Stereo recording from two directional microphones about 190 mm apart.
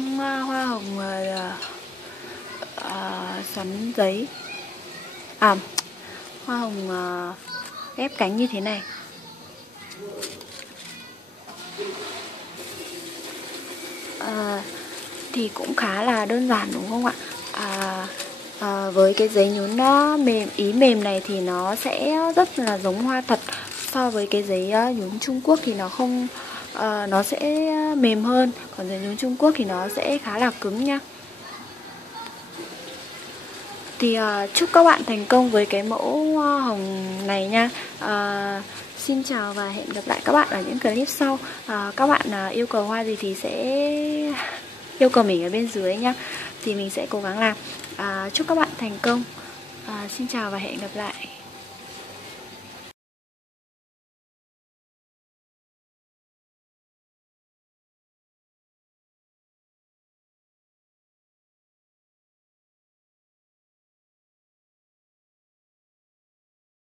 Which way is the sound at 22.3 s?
10° left (ahead or behind).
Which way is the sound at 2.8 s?
10° left (ahead or behind).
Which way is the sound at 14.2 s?
20° left (ahead or behind).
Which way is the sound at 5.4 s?
10° left (ahead or behind).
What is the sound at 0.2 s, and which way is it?
Stir, 5° left (ahead or behind).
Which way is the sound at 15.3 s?
5° left (ahead or behind).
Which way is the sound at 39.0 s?
20° left (ahead or behind).